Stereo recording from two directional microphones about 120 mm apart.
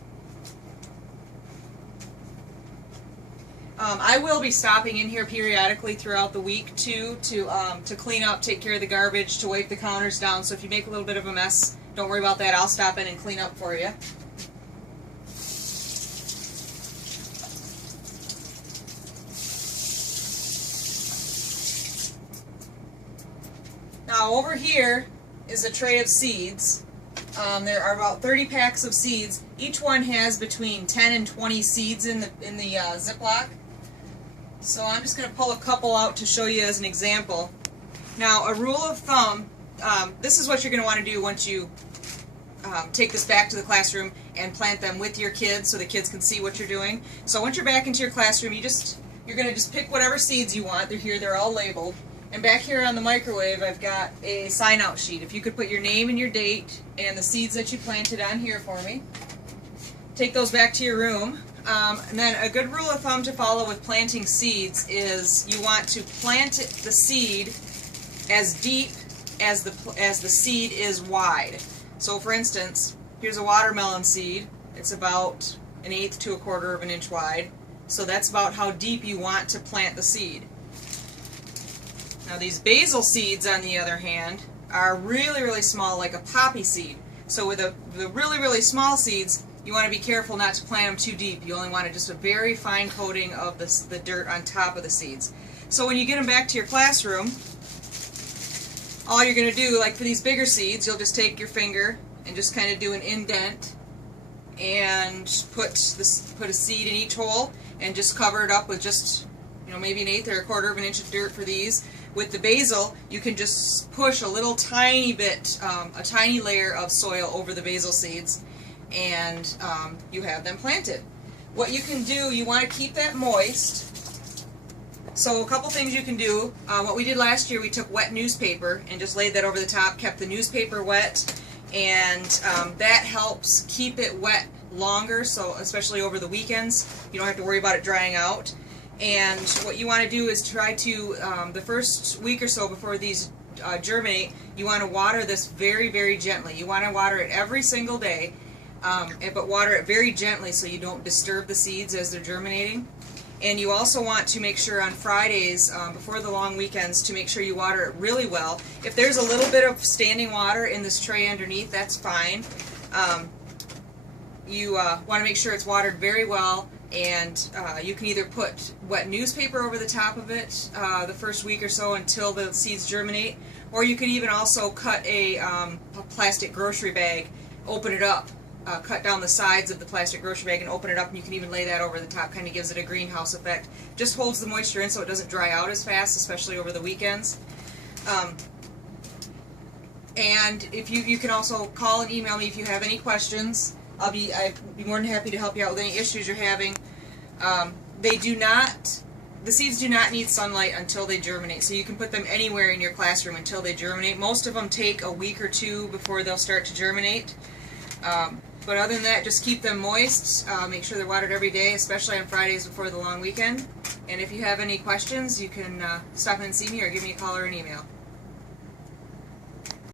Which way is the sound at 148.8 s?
10° left (ahead or behind).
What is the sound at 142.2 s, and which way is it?
Speech, 15° left (ahead or behind).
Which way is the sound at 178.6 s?
15° left (ahead or behind).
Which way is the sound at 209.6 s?
10° left (ahead or behind).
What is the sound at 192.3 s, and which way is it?
A woman's voice, 15° left (ahead or behind).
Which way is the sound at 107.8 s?
10° left (ahead or behind).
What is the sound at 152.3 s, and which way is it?
Speech, 15° left (ahead or behind).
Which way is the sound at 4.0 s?
10° left (ahead or behind).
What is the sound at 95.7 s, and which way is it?
A woman's voice, 10° left (ahead or behind).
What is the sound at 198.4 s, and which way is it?
A woman's voice, 15° left (ahead or behind).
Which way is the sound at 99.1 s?
10° left (ahead or behind).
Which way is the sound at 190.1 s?
15° left (ahead or behind).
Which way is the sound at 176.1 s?
15° left (ahead or behind).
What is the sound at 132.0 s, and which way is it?
Speech, 10° left (ahead or behind).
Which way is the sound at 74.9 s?
15° left (ahead or behind).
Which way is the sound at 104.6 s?
10° left (ahead or behind).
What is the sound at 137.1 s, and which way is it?
Speech, 10° left (ahead or behind).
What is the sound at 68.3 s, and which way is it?
A woman's voice, 10° left (ahead or behind).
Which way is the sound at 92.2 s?
15° left (ahead or behind).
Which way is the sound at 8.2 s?
10° left (ahead or behind).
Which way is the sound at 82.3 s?
5° left (ahead or behind).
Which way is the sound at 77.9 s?
15° left (ahead or behind).